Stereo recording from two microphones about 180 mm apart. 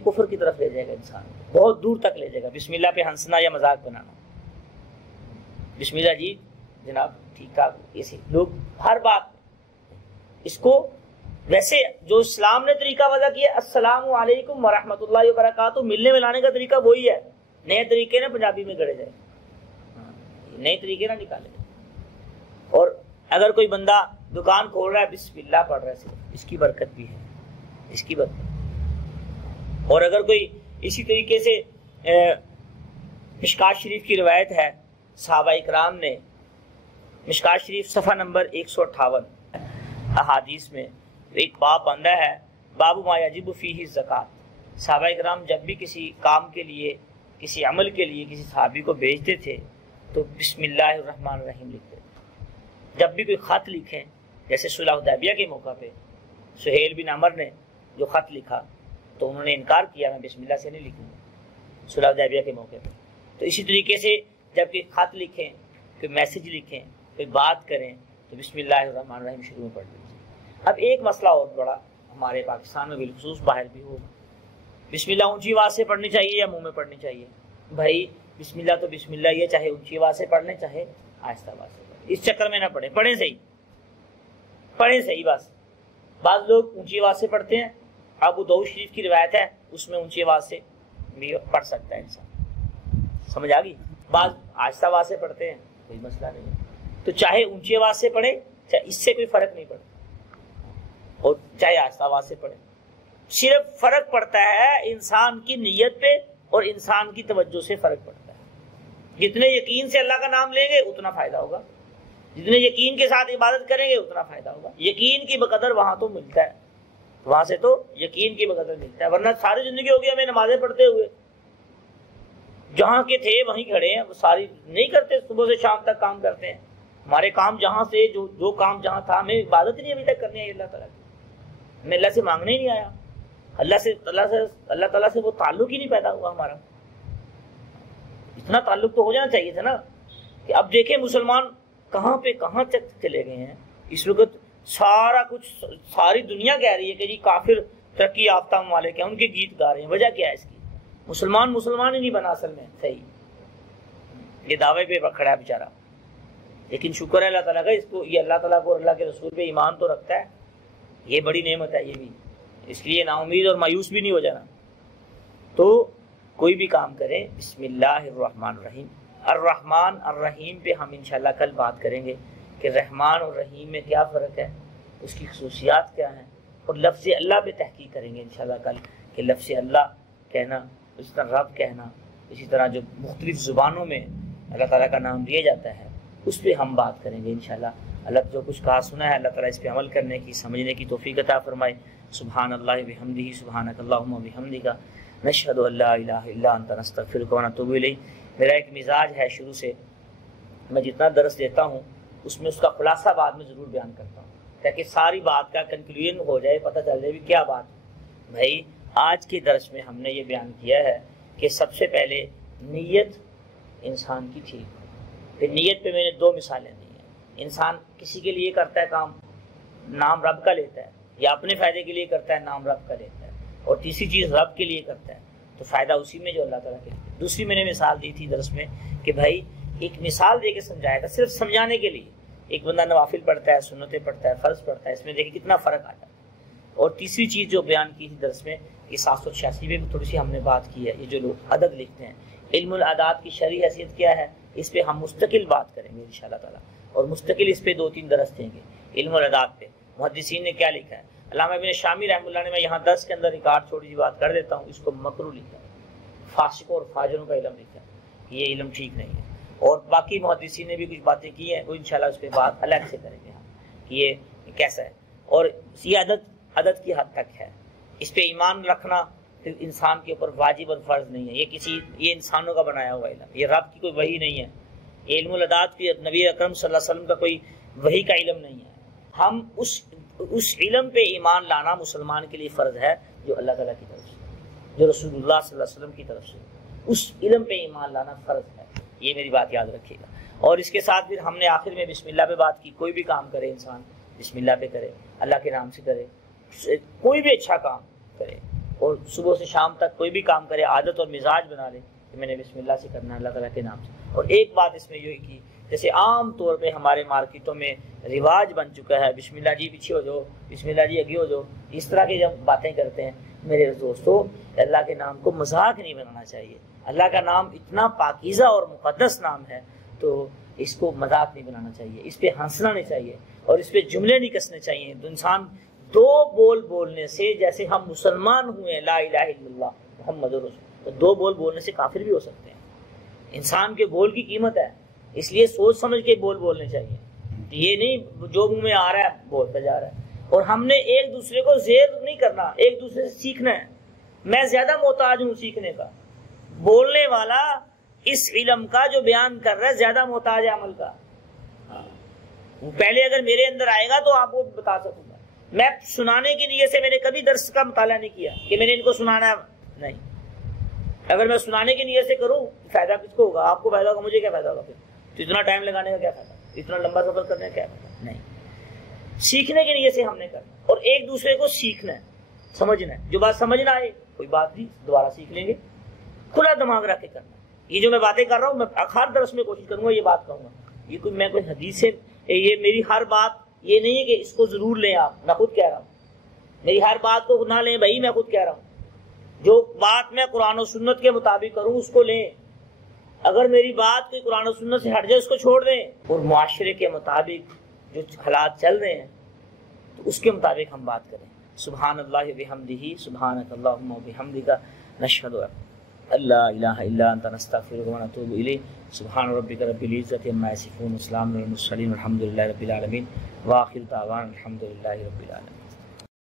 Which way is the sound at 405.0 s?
40° left (ahead or behind).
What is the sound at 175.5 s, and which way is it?
A man's voice, 40° left (ahead or behind).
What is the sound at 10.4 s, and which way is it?
A man's voice, 45° left (ahead or behind).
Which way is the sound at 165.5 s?
40° left (ahead or behind).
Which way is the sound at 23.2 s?
35° left (ahead or behind).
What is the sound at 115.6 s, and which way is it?
A man's voice, 45° left (ahead or behind).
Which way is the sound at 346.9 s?
50° left (ahead or behind).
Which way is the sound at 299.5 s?
40° left (ahead or behind).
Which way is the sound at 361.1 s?
45° left (ahead or behind).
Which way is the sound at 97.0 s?
40° left (ahead or behind).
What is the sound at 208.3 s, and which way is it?
A man's voice, 45° left (ahead or behind).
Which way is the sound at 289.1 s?
45° left (ahead or behind).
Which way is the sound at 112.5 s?
45° left (ahead or behind).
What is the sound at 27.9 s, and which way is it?
A man's voice, 35° left (ahead or behind).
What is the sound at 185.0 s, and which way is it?
A man's voice, 40° left (ahead or behind).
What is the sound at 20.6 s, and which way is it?
A man's voice, 5° left (ahead or behind).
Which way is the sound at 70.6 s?
40° left (ahead or behind).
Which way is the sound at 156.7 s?
40° left (ahead or behind).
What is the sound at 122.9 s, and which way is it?
A man's voice, 45° left (ahead or behind).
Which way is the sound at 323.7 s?
40° left (ahead or behind).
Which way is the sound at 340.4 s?
30° left (ahead or behind).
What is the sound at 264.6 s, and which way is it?
A man's voice, 50° left (ahead or behind).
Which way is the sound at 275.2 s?
50° left (ahead or behind).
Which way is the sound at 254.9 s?
35° left (ahead or behind).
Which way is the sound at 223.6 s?
50° left (ahead or behind).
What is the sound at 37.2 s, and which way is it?
A man's voice, 50° left (ahead or behind).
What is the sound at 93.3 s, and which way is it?
Speech, 40° left (ahead or behind).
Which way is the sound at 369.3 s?
45° left (ahead or behind).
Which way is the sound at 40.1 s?
35° left (ahead or behind).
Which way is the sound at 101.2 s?
50° left (ahead or behind).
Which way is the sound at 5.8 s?
40° left (ahead or behind).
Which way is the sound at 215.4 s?
40° left (ahead or behind).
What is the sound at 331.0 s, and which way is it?
A man's voice, 45° left (ahead or behind).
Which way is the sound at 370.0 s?
45° left (ahead or behind).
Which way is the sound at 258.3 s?
45° left (ahead or behind).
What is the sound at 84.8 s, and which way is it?
A man's voice, 45° left (ahead or behind).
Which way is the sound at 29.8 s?
40° left (ahead or behind).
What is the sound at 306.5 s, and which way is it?
A man's voice, 35° left (ahead or behind).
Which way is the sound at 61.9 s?
40° left (ahead or behind).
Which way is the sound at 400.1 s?
45° left (ahead or behind).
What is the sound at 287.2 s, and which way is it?
A man's voice, 45° left (ahead or behind).